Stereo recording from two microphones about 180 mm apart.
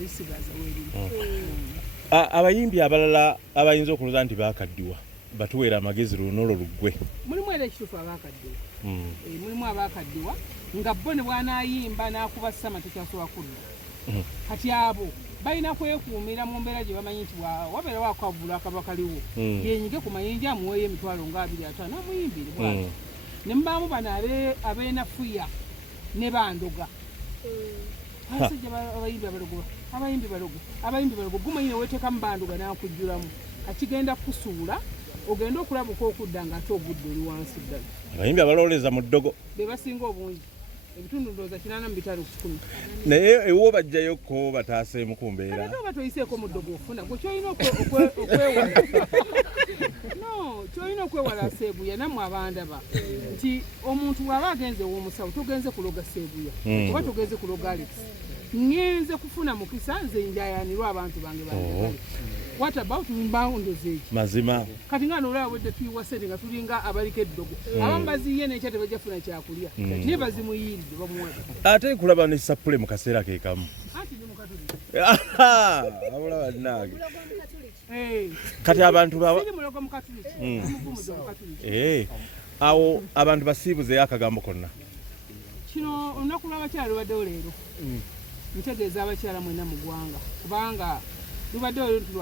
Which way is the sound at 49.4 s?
75° right (ahead or behind).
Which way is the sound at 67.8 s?
Centre (ahead or behind).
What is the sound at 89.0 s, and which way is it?
Speech, centre (ahead or behind).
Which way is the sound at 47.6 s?
50° right (ahead or behind).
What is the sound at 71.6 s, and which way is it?
Speech, 50° right (ahead or behind).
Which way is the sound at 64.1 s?
45° right (ahead or behind).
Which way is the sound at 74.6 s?
45° right (ahead or behind).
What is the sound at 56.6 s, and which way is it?
Speech, 45° right (ahead or behind).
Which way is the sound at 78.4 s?
50° right (ahead or behind).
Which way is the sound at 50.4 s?
Centre (ahead or behind).